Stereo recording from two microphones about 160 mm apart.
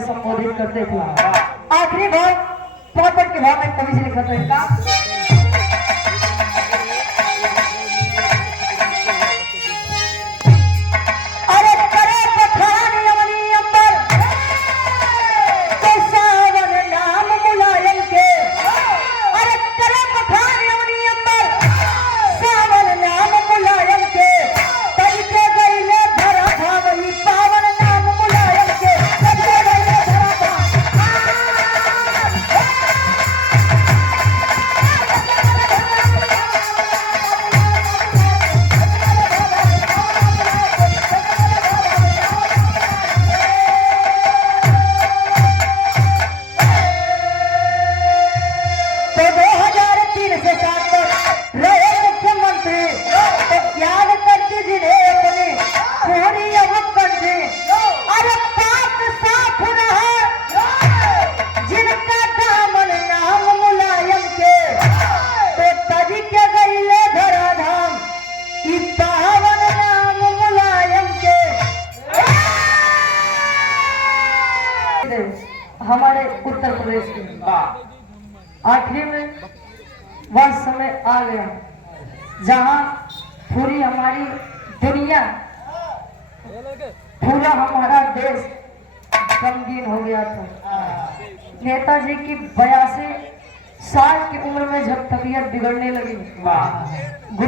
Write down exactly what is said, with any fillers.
संबोधित करते थे। आखिरी भाव चौपट के भाव में कवि से लिखा था इनका हमारे उत्तर प्रदेश के आखिरी में वह समय आ गया जहाँ पूरी हमारी दुनिया पूरा हमारा देश गमगीन हो गया था। नेताजी की बयासी साल की उम्र में जब तबीयत बिगड़ने लगी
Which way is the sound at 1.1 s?
35° left (ahead or behind).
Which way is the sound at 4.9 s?
35° left (ahead or behind).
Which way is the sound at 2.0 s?
35° left (ahead or behind).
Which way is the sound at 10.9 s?
35° left (ahead or behind).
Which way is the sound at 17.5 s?
35° left (ahead or behind).